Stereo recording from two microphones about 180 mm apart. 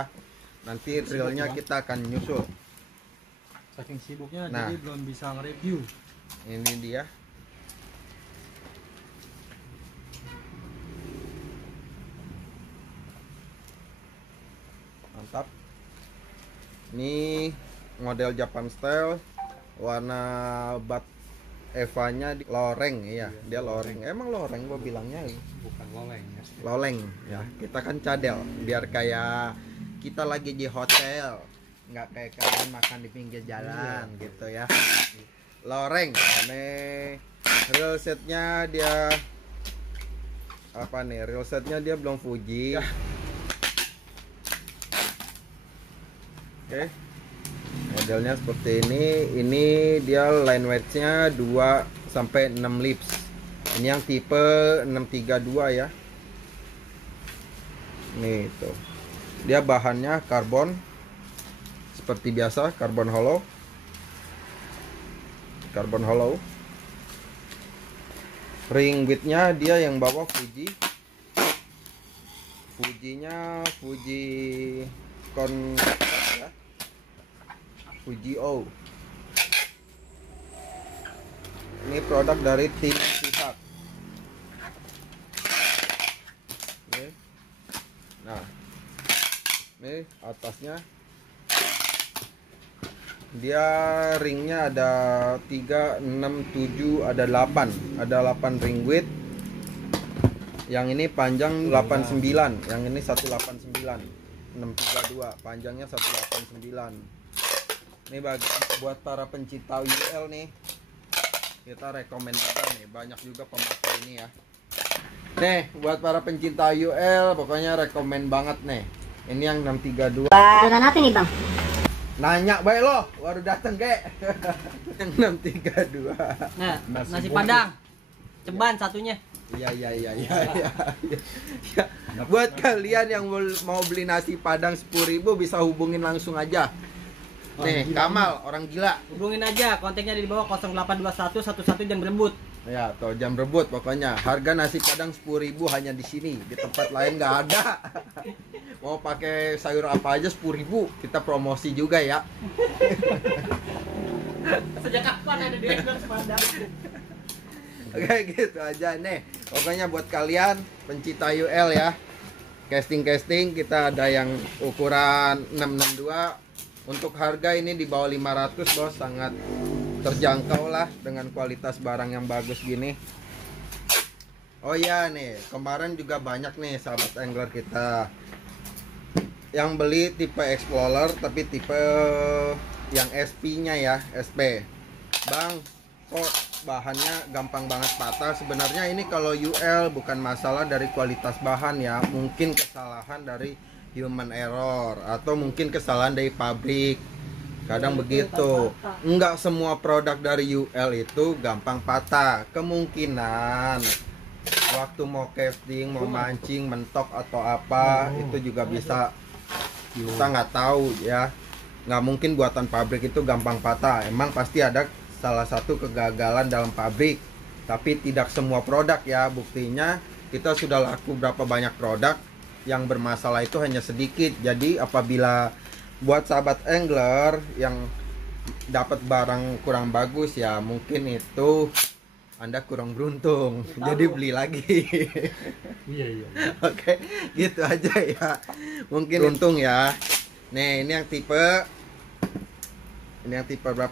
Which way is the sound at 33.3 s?
5° right (ahead or behind).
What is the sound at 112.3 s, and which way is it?
Speech, 15° left (ahead or behind).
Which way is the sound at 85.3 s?
30° left (ahead or behind).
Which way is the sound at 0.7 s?
10° right (ahead or behind).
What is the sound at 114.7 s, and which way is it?
Crushing, 15° left (ahead or behind).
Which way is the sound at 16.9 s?
5° right (ahead or behind).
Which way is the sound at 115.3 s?
10° right (ahead or behind).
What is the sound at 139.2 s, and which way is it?
Speech, 10° right (ahead or behind).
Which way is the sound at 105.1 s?
15° right (ahead or behind).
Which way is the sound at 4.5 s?
5° left (ahead or behind).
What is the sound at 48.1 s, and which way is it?
Speech, 10° right (ahead or behind).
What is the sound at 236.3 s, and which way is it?
Speech, centre (ahead or behind).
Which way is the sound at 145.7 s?
Centre (ahead or behind).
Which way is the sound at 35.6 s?
Centre (ahead or behind).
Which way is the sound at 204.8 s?
10° right (ahead or behind).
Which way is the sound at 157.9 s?
5° right (ahead or behind).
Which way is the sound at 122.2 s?
10° right (ahead or behind).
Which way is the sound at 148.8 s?
5° right (ahead or behind).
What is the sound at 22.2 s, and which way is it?
Speech, 10° right (ahead or behind).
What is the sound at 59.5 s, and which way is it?
Speech, 5° right (ahead or behind).